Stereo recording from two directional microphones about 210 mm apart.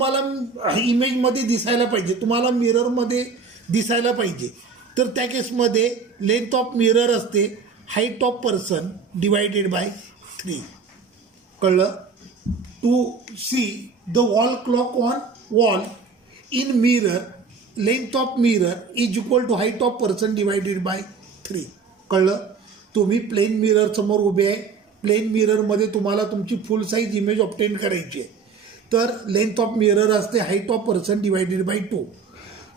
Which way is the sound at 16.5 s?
25° right (ahead or behind).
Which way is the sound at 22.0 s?
20° right (ahead or behind).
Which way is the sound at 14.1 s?
20° right (ahead or behind).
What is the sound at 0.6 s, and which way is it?
A man's voice, 25° right (ahead or behind).